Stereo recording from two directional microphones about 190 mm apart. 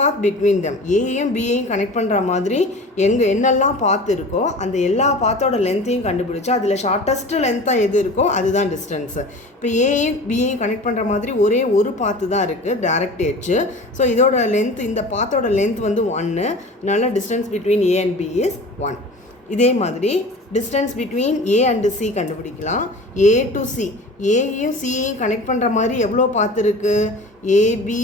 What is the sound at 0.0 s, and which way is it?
A woman's voice, 40° left (ahead or behind).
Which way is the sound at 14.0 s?
40° left (ahead or behind).